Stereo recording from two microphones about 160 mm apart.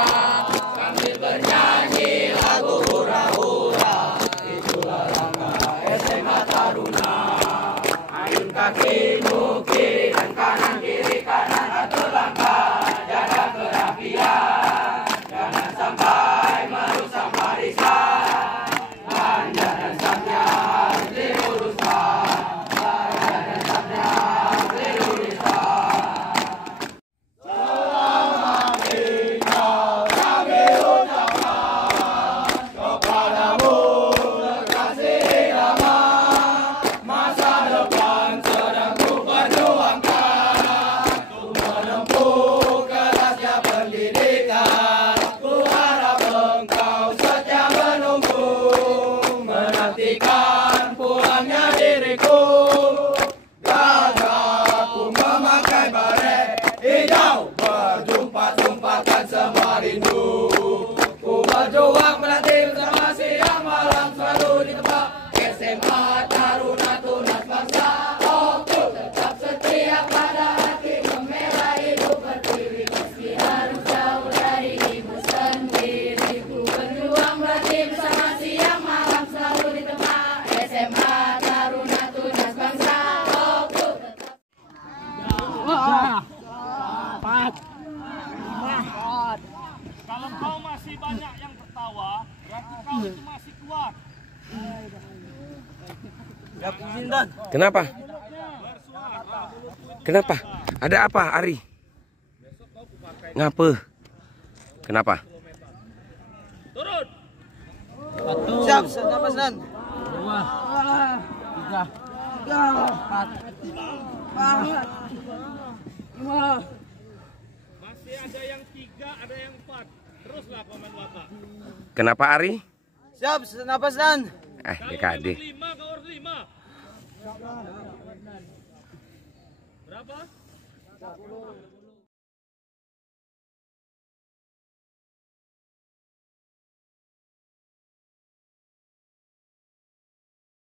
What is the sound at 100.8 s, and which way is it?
A man's voice, 5° right (ahead or behind).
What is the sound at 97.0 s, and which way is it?
A man's voice, 15° right (ahead or behind).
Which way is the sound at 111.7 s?
35° left (ahead or behind).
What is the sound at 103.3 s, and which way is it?
A man's voice, 10° right (ahead or behind).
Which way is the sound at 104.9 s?
10° right (ahead or behind).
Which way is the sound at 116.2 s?
70° left (ahead or behind).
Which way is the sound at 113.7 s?
55° left (ahead or behind).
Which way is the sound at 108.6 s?
Centre (ahead or behind).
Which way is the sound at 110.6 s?
75° left (ahead or behind).